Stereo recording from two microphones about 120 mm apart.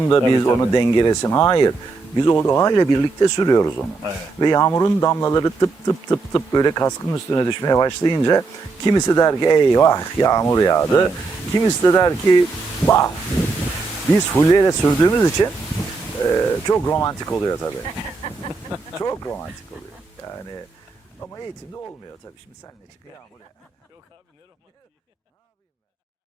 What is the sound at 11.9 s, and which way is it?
A man's voice, 25° left (ahead or behind).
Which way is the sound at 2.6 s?
30° left (ahead or behind).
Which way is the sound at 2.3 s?
15° left (ahead or behind).